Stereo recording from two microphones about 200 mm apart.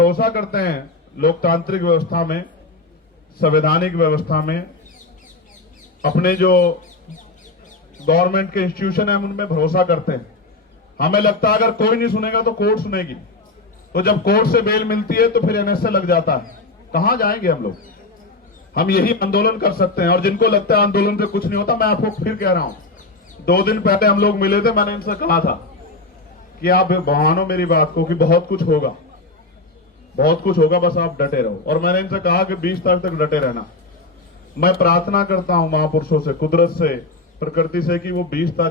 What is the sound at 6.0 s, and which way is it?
A man's voice, 45° left (ahead or behind).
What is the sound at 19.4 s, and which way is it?
A man's voice, 50° left (ahead or behind).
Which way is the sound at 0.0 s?
50° left (ahead or behind).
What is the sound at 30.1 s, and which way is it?
A man's voice, 50° left (ahead or behind).